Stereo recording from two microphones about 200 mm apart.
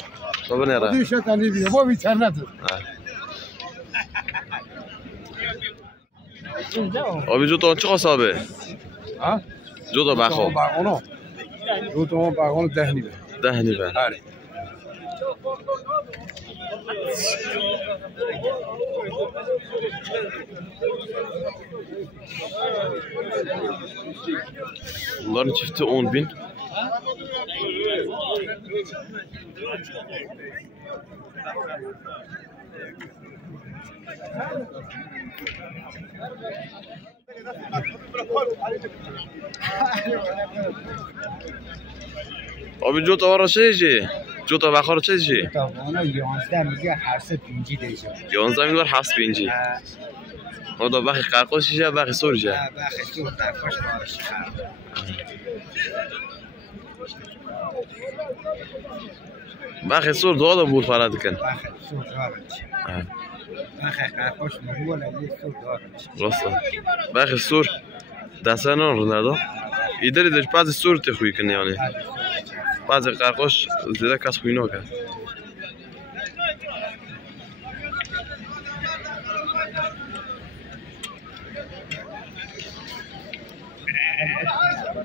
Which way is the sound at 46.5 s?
45° right (ahead or behind).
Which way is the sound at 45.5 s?
35° right (ahead or behind).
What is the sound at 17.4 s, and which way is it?
A man's voice, 70° right (ahead or behind).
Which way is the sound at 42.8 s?
10° right (ahead or behind).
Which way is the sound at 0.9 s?
10° right (ahead or behind).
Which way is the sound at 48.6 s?
15° right (ahead or behind).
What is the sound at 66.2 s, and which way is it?
Speech, 15° right (ahead or behind).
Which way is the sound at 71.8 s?
55° right (ahead or behind).